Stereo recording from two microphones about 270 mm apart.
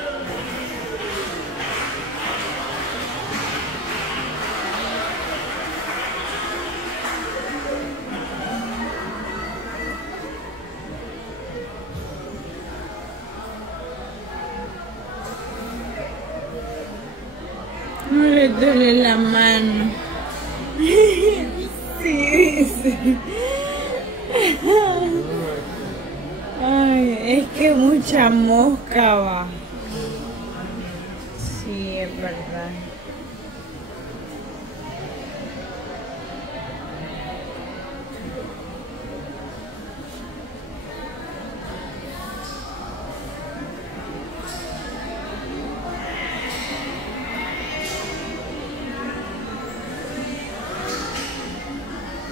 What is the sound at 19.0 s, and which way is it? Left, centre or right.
Music, right.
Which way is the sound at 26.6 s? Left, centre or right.
Right.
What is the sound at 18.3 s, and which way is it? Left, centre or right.
Speech, right.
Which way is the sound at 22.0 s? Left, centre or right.
Right.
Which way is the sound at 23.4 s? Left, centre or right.
Centre.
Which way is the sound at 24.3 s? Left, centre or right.
Centre.